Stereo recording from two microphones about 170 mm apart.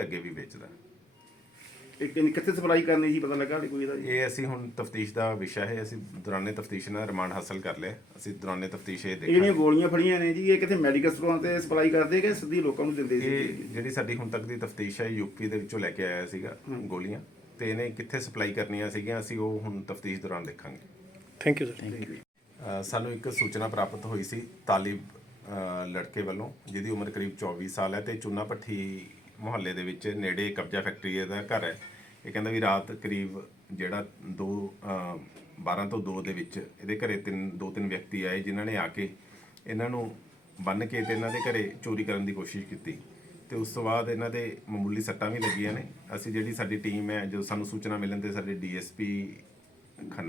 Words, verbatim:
ਅੱਗੇ ਵੀ ਵੇਚਦਾ। ਇਹ ਕਿੱਥੇ ਸਪਲਾਈ ਕਰਨੀ ਸੀ ਪਤਾ ਲੱਗਾ ਕੋਈ ਇਹਦਾ? ਇਹ ਅਸੀਂ ਹੁਣ ਤਫਤੀਸ਼ ਦਾ ਵਿਸ਼ਾ ਹੈ, ਅਸੀਂ ਦੌਰਾਨੇ ਤਫਤੀਸ਼ ਨਾਲ ਰਿਮਾਂਡ ਹਾਸਲ ਕਰ ਲਿਆ। ਅਸੀਂ ਦੌਰਾਨੇ ਤਫਤੀਸ਼ ਇਹ ਦੇਖਾਂਗੇ। ਜਿਹੜੀਆਂ ਗੋਲੀਆਂ ਫੜੀਆਂ ਨੇ ਜੀ, ਇਹ ਕਿਤੇ ਮੈਡੀਕਲ ਸਟੋਰਾਂ ਤੇ ਸਪਲਾਈ ਕਰਦੇ ਕਿ ਸਿੱਧੀ ਲੋਕਾਂ ਨੂੰ ਦਿੰਦੇ ਸੀ? ਇਹ ਜਿਹੜੀ ਸਾਡੀ ਹੁਣ ਤੱਕ ਦੀ ਤਫਤੀਸ਼ ਹੈ, ਯੂਪੀ ਦੇ ਵਿੱਚੋਂ ਲੈ ਕੇ ਆਇਆ ਸੀਗਾ ਗੋਲੀਆਂ, ਤੇ ਇਹਨੇ ਕਿੱਥੇ ਸਪਲਾਈ ਕਰਨੀਆਂ ਸੀਗੀਆਂ ਅਸੀਂ ਉਹ ਹੁਣ ਤਫਤੀਸ਼ ਦੌਰਾਨ ਦੇਖਾਂਗੇ। Thank you sir. Thank you. ਸਾਨੂੰ ਇੱਕ ਸੂਚਨਾ ਪ੍ਰਾਪਤ ਹੋਈ ਸੀ ਤਾਲਿਬ ਲੜਕੇ ਵੱਲੋਂ, ਜਿਹਦੀ ਉਮਰ ਕਰੀਬ ਚੌਵੀ ਸਾਲ ਹੈ ਤੇ ਚੂਨਾ ਭੱਠੀ ਮੁਹੱਲੇ ਦੇ ਵਿੱਚ ਨੇੜੇ ਕਬਜ਼ਾ ਫੈਕਟਰੀ ਦਾ ਘਰ ਹੈ। ਇਹ ਕਹਿੰਦਾ ਵੀ ਰਾਤ ਕਰੀਬ ਜਿਹੜਾ ਦੋ ਬਾਰਾਂ ਤੋਂ ਦੋ ਦੇ ਵਿੱਚ ਇਹਦੇ ਘਰੇ ਤਿੰਨ ਦੋ ਤਿੰਨ ਵਿਅਕਤੀ ਆਏ, ਜਿਨ੍ਹਾਂ ਨੇ ਆ ਕੇ ਇਹਨਾਂ ਨੂੰ ਬੰਨ੍ਹ ਕੇ ਤੇ ਇਹਨਾਂ ਦੇ ਘਰੇ ਚੋਰੀ ਕਰਨ ਦੀ ਕੋਸ਼ਿਸ਼ ਕੀਤੀ ਤੇ ਉਸ ਤੋਂ ਬਾਅਦ ਇਹਨਾਂ ਦੇ ਮਾਮੂਲੀ ਸੱਟਾਂ ਵੀ ਲੱਗੀਆਂ ਨੇ। ਅਸੀਂ ਜਿਹੜੀ ਸਾਡੀ ਟੀਮ ਹੈ, ਜਦੋਂ ਸਾਨੂੰ ਸੂਚਨਾ ਮਿਲਣ ਤੇ ਸਾਡੇ ਡੀ ਐਸ ਪੀ ਖੰਨਾ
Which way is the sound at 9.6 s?
15° left (ahead or behind).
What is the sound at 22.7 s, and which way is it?
Speech, 20° left (ahead or behind).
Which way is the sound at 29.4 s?
5° left (ahead or behind).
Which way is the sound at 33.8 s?
10° left (ahead or behind).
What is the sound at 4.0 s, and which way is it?
Speech, 15° left (ahead or behind).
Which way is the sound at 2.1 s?
20° left (ahead or behind).